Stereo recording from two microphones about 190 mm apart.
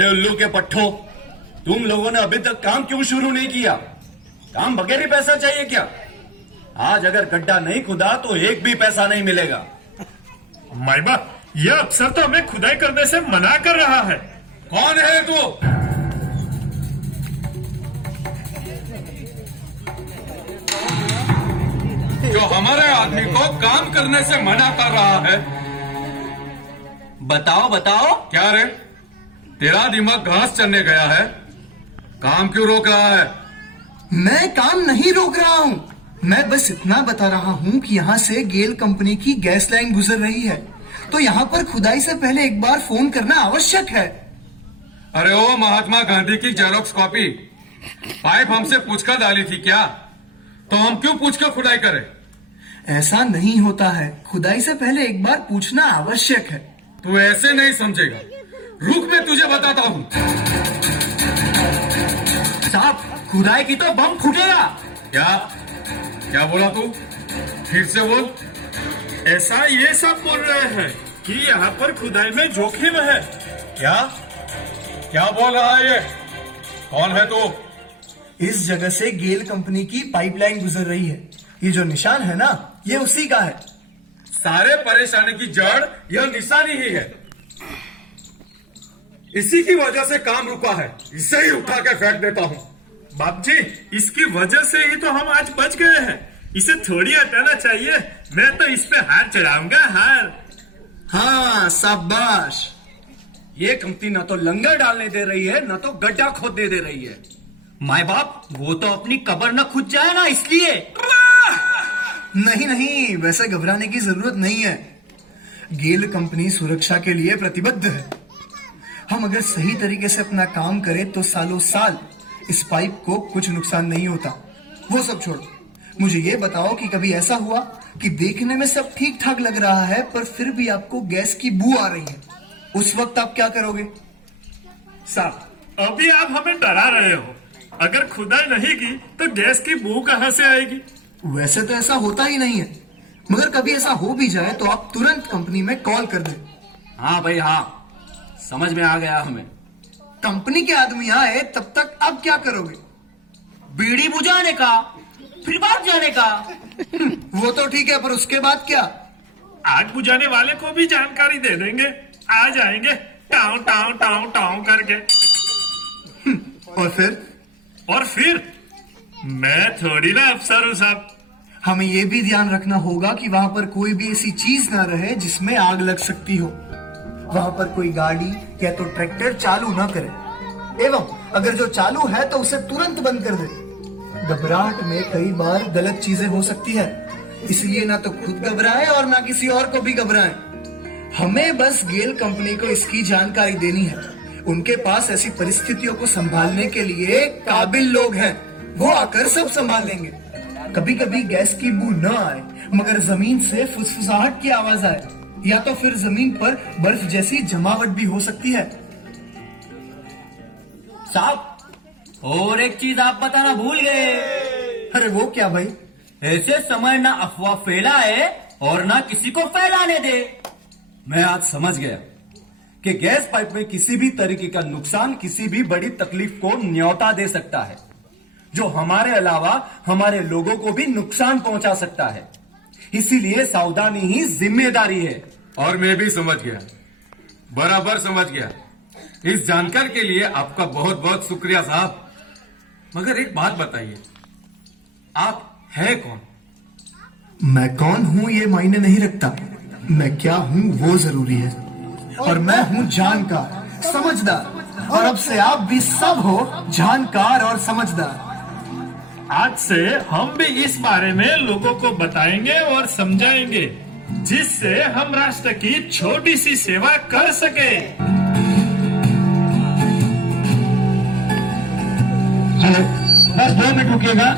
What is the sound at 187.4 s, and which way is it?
A man's voice, 50° left (ahead or behind).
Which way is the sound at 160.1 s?
55° left (ahead or behind).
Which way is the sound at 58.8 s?
55° left (ahead or behind).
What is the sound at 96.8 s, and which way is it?
A man's voice, 50° left (ahead or behind).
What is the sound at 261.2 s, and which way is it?
A man's voice, 35° left (ahead or behind).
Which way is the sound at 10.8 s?
45° left (ahead or behind).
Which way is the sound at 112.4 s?
50° left (ahead or behind).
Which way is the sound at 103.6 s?
50° left (ahead or behind).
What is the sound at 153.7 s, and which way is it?
A man's voice, 50° left (ahead or behind).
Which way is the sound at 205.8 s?
55° left (ahead or behind).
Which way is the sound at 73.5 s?
35° left (ahead or behind).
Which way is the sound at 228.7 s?
45° left (ahead or behind).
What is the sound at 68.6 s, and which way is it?
Speech, 60° left (ahead or behind).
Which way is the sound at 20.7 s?
60° left (ahead or behind).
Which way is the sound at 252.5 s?
25° left (ahead or behind).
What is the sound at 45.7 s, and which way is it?
Speech, 55° left (ahead or behind).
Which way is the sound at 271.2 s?
45° left (ahead or behind).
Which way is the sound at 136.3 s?
55° left (ahead or behind).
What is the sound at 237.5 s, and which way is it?
A man's voice, 50° left (ahead or behind).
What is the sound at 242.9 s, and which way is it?
A man's voice, 55° left (ahead or behind).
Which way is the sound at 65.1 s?
55° left (ahead or behind).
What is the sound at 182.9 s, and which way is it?
Speech, 15° left (ahead or behind).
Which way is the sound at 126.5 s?
45° left (ahead or behind).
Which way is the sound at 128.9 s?
50° left (ahead or behind).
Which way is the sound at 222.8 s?
45° left (ahead or behind).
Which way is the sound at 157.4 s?
55° left (ahead or behind).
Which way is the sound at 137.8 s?
50° left (ahead or behind).